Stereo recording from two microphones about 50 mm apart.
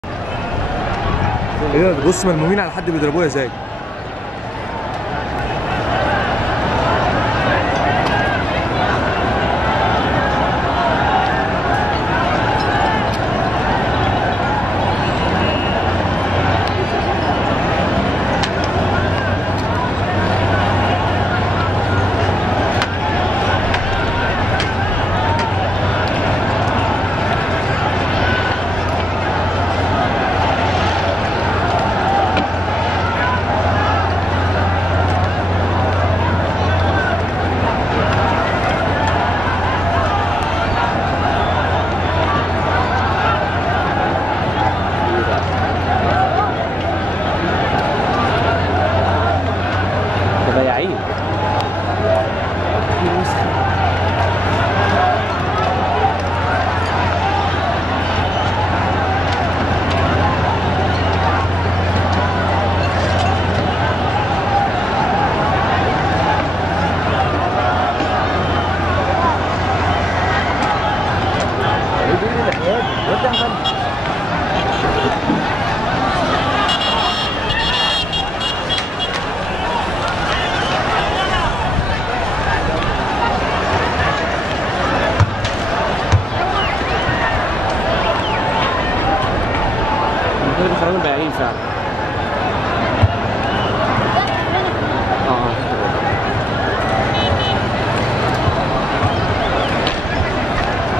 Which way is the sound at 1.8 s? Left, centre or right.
Left.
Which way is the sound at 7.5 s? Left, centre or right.
Centre.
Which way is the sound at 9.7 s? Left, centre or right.
Centre.